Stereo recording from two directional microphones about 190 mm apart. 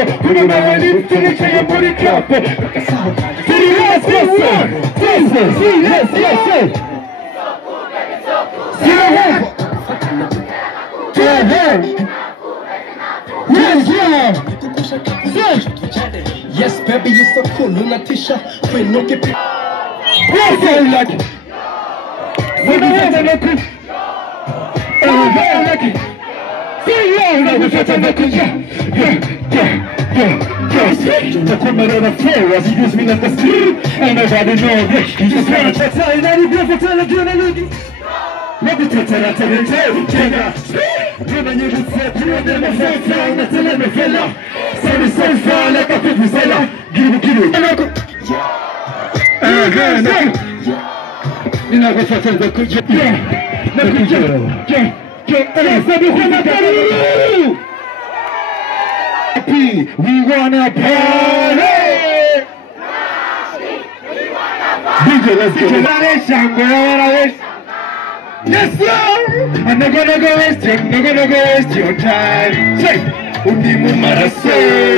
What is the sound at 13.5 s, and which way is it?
Music, 15° left (ahead or behind).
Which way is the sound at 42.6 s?
25° left (ahead or behind).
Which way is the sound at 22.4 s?
15° left (ahead or behind).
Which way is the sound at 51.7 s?
25° left (ahead or behind).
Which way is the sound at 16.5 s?
20° left (ahead or behind).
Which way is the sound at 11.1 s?
20° left (ahead or behind).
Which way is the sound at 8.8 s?
15° left (ahead or behind).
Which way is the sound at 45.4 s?
15° left (ahead or behind).